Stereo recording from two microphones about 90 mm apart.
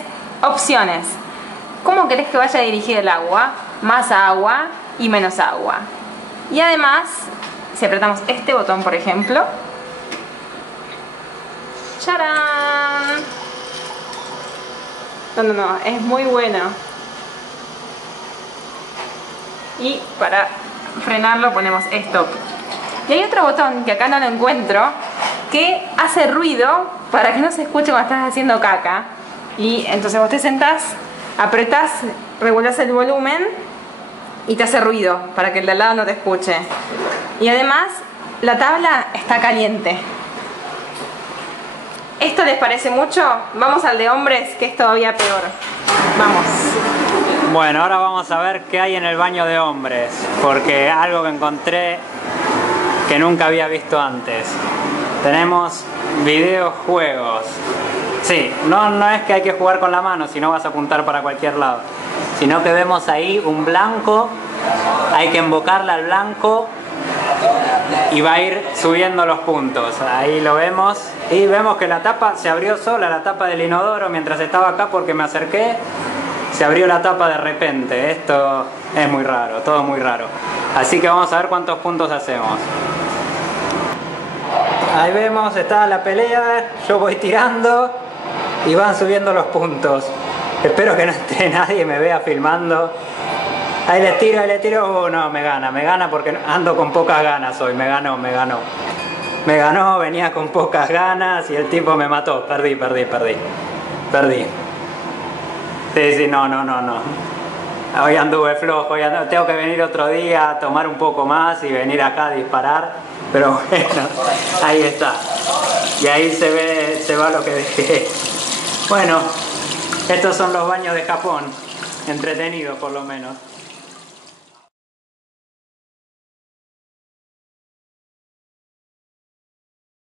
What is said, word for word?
Opciones. ¿Cómo querés que vaya dirigido el agua? Más agua y menos agua. Y además, si apretamos este botón, por ejemplo, ¡charán! No, no, no, es muy bueno. Y para frenarlo ponemos stop. Y hay otro botón que acá no lo encuentro, que hace ruido para que no se escuche cuando estás haciendo caca. Y entonces vos te sentás, apretás, regulás el volumen y te hace ruido para que el de al lado no te escuche. Y además la tabla está caliente. ¿Esto les parece mucho? Vamos al de hombres, que es todavía peor. Vamos. Bueno, ahora vamos a ver qué hay en el baño de hombres, porque algo que encontré que nunca había visto antes. Tenemos videojuegos. Sí, no, no es que hay que jugar con la mano, si no vas a apuntar para cualquier lado, sino que vemos ahí un blanco, hay que invocarle al blanco y va a ir subiendo los puntos. Ahí lo vemos y vemos que la tapa se abrió sola, la tapa del inodoro, mientras estaba acá porque me acerqué, se abrió la tapa de repente. Esto es muy raro, todo muy raro. Así que vamos a ver cuántos puntos hacemos. Ahí vemos, está la pelea, yo voy tirando y van subiendo los puntos. Espero que no esté nadie y me vea filmando. Ahí le tiro, ahí le tiro. Oh, no, me gana, me gana porque ando con pocas ganas hoy. Me ganó, me ganó. Me ganó, venía con pocas ganas y el tipo me mató. Perdí, perdí, perdí. Perdí. Sí, sí, no, no, no, no. Hoy anduve flojo, hoy anduve, tengo que venir otro día a tomar un poco más y venir acá a disparar. Pero bueno, ahí está. Y ahí se ve, se va lo que dejé. Bueno, estos son los baños de Japón. Entretenidos por lo menos.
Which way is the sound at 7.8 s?
10° left (ahead or behind).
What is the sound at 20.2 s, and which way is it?
Speech, 5° left (ahead or behind).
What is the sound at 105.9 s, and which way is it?
Speech, 5° left (ahead or behind).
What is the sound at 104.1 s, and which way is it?
Speech, 5° left (ahead or behind).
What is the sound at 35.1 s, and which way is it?
A woman's voice, 10° left (ahead or behind).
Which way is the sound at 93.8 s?
5° left (ahead or behind).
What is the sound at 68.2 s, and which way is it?
A man's voice, centre (ahead or behind).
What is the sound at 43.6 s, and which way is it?
Speech, 10° left (ahead or behind).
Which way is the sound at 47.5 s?
10° left (ahead or behind).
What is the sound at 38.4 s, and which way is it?
A woman's voice, 5° left (ahead or behind).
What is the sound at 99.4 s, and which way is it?
Speech, 5° left (ahead or behind).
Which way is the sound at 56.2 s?
5° right (ahead or behind).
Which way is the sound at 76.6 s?
5° left (ahead or behind).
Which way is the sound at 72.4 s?
15° left (ahead or behind).